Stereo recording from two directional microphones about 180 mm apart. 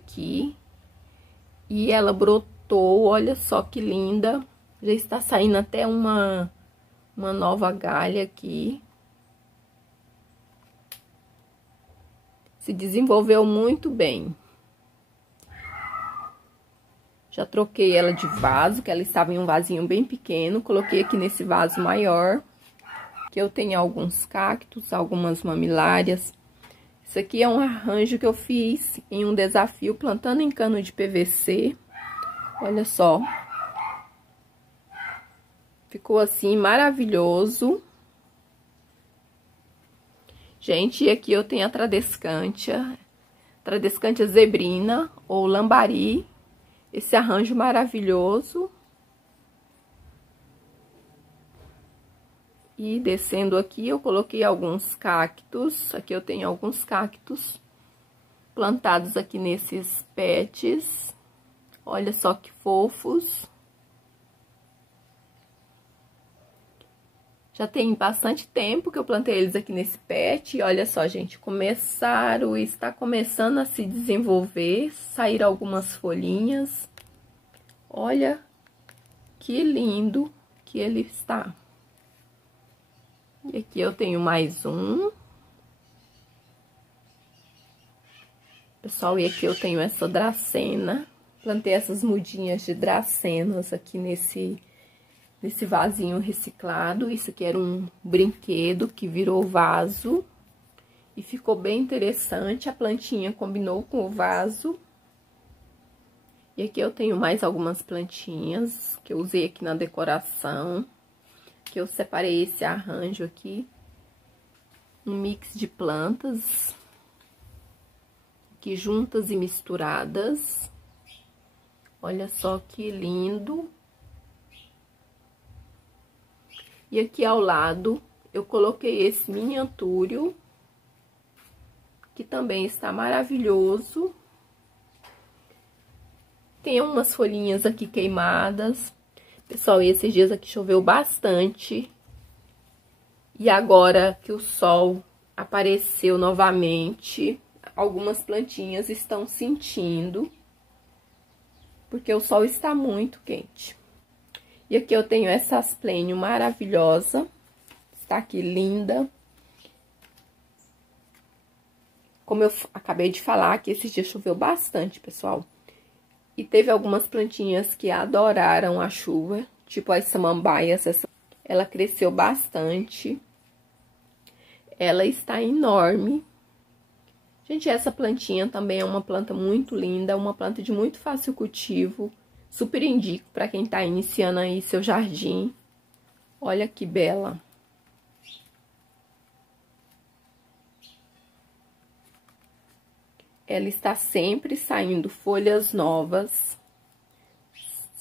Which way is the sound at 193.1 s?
5° right (ahead or behind).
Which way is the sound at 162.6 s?
10° right (ahead or behind).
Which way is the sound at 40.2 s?
5° right (ahead or behind).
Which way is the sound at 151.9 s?
10° right (ahead or behind).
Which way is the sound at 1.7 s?
15° right (ahead or behind).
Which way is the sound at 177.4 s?
5° right (ahead or behind).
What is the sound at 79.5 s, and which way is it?
Speech, 5° right (ahead or behind).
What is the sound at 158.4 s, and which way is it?
Speech, 20° right (ahead or behind).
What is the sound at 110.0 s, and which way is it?
Speech, 10° right (ahead or behind).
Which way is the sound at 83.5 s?
10° right (ahead or behind).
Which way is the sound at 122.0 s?
10° right (ahead or behind).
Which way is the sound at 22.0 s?
10° right (ahead or behind).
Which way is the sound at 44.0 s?
10° right (ahead or behind).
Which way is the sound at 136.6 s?
10° right (ahead or behind).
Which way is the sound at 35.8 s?
10° right (ahead or behind).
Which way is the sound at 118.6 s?
10° right (ahead or behind).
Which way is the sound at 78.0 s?
Centre (ahead or behind).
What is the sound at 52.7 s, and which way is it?
Speech, 10° right (ahead or behind).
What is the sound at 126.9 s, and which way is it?
Speech, 10° right (ahead or behind).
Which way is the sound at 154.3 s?
10° right (ahead or behind).